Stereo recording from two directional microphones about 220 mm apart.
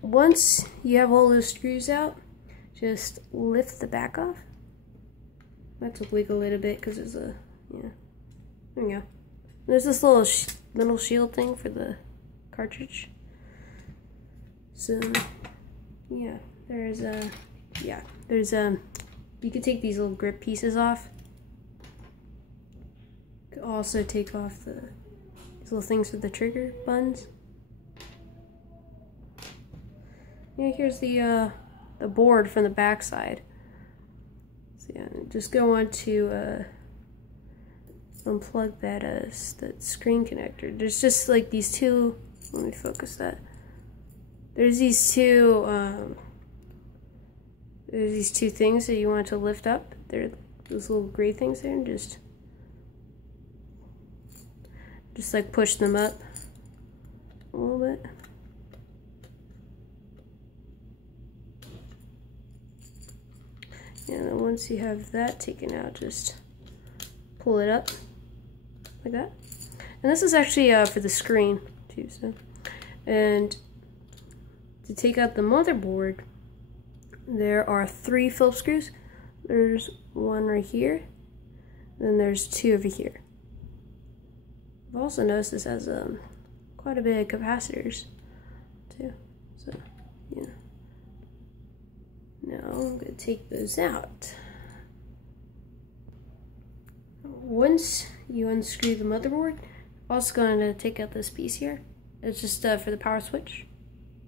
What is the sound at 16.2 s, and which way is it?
Speech, 45° left (ahead or behind).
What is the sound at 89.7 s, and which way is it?
Speech, 45° left (ahead or behind).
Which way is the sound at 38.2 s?
40° left (ahead or behind).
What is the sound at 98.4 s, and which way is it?
Speech, 45° left (ahead or behind).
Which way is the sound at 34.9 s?
45° left (ahead or behind).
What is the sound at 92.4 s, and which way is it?
Speech, 40° left (ahead or behind).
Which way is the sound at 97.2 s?
45° left (ahead or behind).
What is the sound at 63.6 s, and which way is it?
Speech, 40° left (ahead or behind).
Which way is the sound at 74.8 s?
45° left (ahead or behind).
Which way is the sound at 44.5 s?
40° left (ahead or behind).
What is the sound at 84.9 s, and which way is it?
Speech, 45° left (ahead or behind).